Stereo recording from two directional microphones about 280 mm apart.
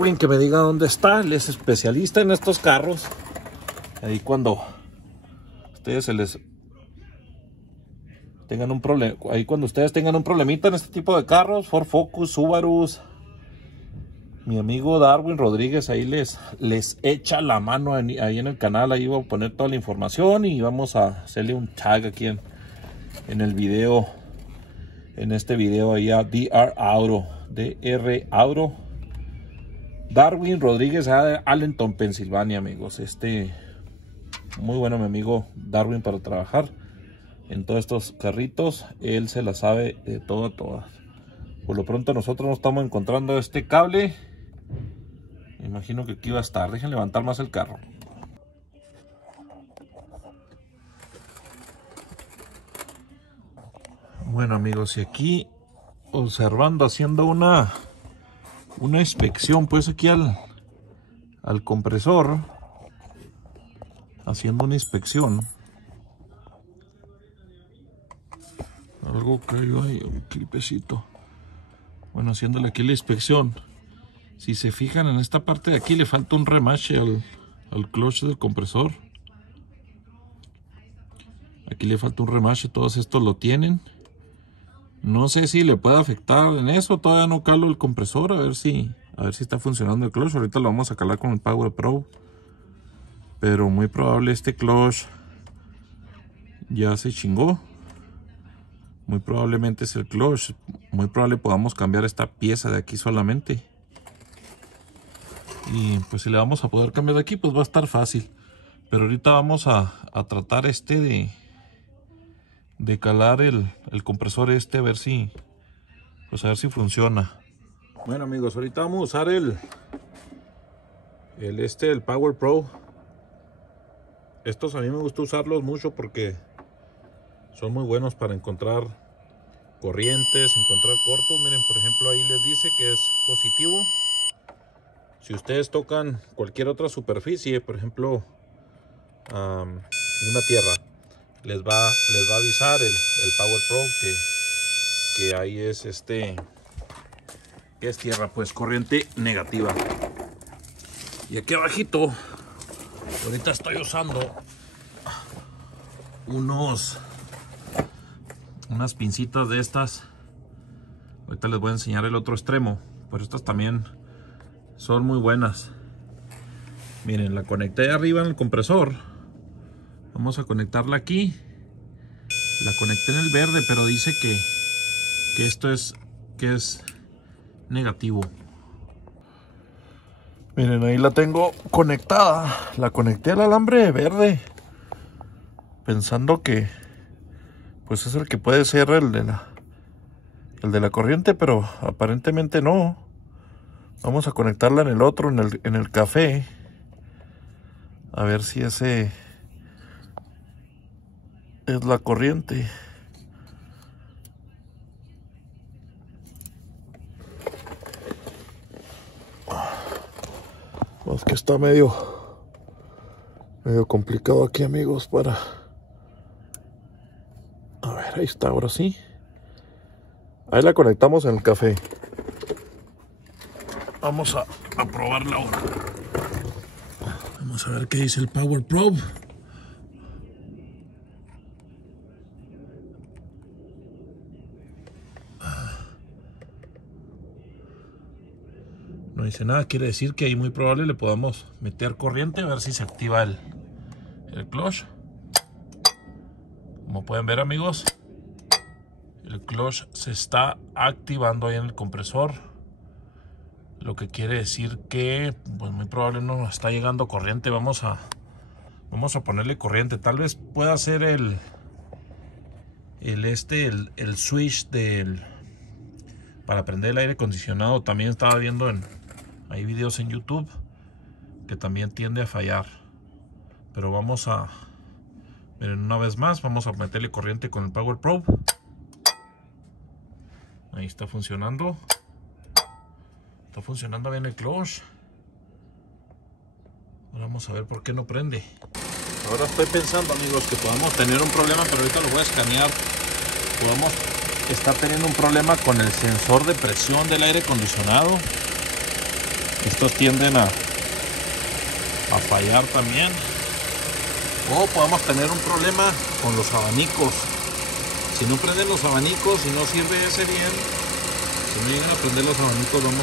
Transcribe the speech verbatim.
alguien que me diga dónde está. Él es especialista en estos carros. Ahí cuando ustedes se les tengan un problema, ahí cuando ustedes tengan un problemita en este tipo de carros, Ford Focus, Subarus, mi amigo Darwin Rodríguez ahí les, les echa la mano en, ahí en el canal. Ahí voy a poner toda la información y vamos a hacerle un tag aquí en, en el video, en este video ahí a D R Auto, D R Auto, Darwin Rodríguez de Allentown, Pensilvania, amigos. Este muy bueno mi amigo Darwin para trabajar en todos estos carritos. Él se la sabe de todo a todas. Por lo pronto nosotros no estamos encontrando este cable. Me imagino que aquí va a estar. Dejen levantar más el carro. Bueno amigos, y aquí observando, haciendo una una inspección pues aquí al, al compresor, haciendo una inspección. Algo cayó ahí, un clipecito. Bueno, haciéndole aquí la inspección. Si se fijan en esta parte de aquí le falta un remache al, al clutch del compresor. Aquí le falta un remache, todos estos lo tienen. No sé si le puede afectar en eso, todavía no calo el compresor, a ver si a ver si está funcionando el clutch. Ahorita lo vamos a calar con el Power Pro. Pero muy probable este clutch ya se chingó. Muy probablemente es el clutch. Muy probable podamos cambiar esta pieza de aquí solamente. Y pues si le vamos a poder cambiar de aquí, pues va a estar fácil. Pero ahorita vamos a, a tratar este de, de calar el, el compresor este, a ver si, pues a ver si funciona. Bueno amigos, ahorita vamos a usar el, el este, el Power Pro. Estos a mí me gusta usarlos mucho porque son muy buenos para encontrar corrientes, encontrar cortos. Miren, por ejemplo, ahí les dice que es positivo. Si ustedes tocan cualquier otra superficie, por ejemplo, um, una tierra, les va, les va a avisar el, el Power Pro que, que ahí es este, que es tierra, pues corriente negativa. Y aquí abajito, ahorita estoy usando unos unas pincitas de estas Ahorita les voy a enseñar el otro extremo, pero estas también son muy buenas. Miren, la conecté arriba en el compresor. Vamos a conectarla aquí. La conecté en el verde, pero dice que, que esto es, que es negativo. Miren, ahí la tengo conectada. La conecté al alambre verde, pensando que pues es el que puede ser el de la, el de la corriente, pero aparentemente no. Vamos a conectarla en el otro, en el, en el café. A ver si ese es la corriente. Es que está medio medio complicado aquí, amigos, para... A ver, ahí está, ahora sí. Ahí la conectamos en el café. Vamos a, a probarla ahora. Vamos a ver qué dice el Power Probe. No dice nada, quiere decir que ahí muy probable le podamos meter corriente, a ver si se activa el, el clutch. Como pueden ver, amigos, el clutch se está activando ahí en el compresor, lo que quiere decir que pues muy probable no está llegando corriente. Vamos a vamos a ponerle corriente. Tal vez pueda ser el el este el, el switch del para prender el aire acondicionado. También estaba viendo en hay videos en YouTube que también tiende a fallar, pero vamos a miren, una vez más vamos a meterle corriente con el Power Probe. Ahí está funcionando, está funcionando bien el clutch. Ahora vamos a ver por qué no prende. Ahora estoy pensando, amigos, que podamos tener un problema, pero ahorita lo voy a escanear. Podemos estar teniendo un problema con el sensor de presión del aire acondicionado. Estos tienden a, a fallar también. O podemos tener un problema con los abanicos. Si no prenden los abanicos, si no sirve ese bien, si no llegan a prender los abanicos, vamos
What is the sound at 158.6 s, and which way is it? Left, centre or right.
Speech, centre.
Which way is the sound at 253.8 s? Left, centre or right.
Centre.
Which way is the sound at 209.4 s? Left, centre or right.
Centre.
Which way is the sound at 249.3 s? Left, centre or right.
Centre.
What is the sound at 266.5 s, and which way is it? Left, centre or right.
Speech, left.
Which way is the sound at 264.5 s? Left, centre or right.
Left.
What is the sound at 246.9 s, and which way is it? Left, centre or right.
Speech, centre.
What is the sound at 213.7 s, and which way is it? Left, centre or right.
Speech, centre.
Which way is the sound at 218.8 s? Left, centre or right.
Centre.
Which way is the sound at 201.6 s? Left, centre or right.
Centre.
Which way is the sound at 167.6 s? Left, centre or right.
Centre.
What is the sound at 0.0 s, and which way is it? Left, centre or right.
Speech, centre.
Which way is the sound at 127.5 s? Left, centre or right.
Centre.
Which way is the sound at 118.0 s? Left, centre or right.
Centre.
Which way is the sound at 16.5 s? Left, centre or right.
Centre.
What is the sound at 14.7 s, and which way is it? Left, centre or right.
Speech, centre.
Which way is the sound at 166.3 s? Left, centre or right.
Centre.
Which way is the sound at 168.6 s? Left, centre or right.
Centre.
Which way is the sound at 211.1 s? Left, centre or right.
Centre.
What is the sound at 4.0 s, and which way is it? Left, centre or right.
Speech, centre.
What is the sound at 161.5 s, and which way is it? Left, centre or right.
Speech, centre.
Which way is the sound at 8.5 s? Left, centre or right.
Centre.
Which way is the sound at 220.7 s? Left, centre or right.
Centre.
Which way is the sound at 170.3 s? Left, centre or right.
Centre.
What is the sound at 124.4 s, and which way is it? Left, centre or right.
Speech, centre.